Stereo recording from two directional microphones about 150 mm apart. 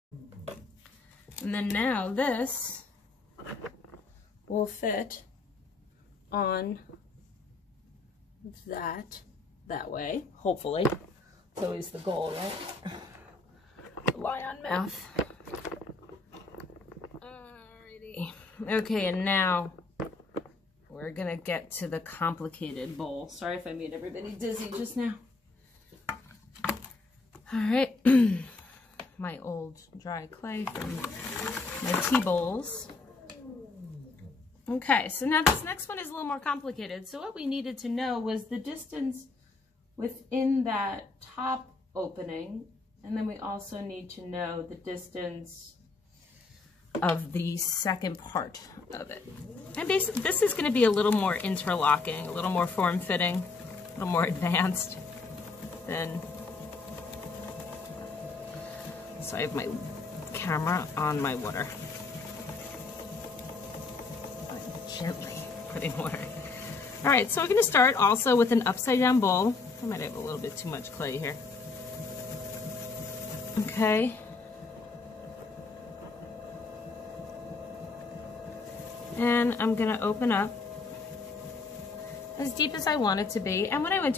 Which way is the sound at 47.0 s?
15° left (ahead or behind).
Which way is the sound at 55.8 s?
20° left (ahead or behind).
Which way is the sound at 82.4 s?
25° left (ahead or behind).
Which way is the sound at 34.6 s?
10° left (ahead or behind).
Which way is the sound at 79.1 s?
15° left (ahead or behind).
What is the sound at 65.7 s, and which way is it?
A woman's voice, 10° left (ahead or behind).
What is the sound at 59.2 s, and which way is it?
Speech, 15° left (ahead or behind).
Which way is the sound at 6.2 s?
90° left.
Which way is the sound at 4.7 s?
65° left (ahead or behind).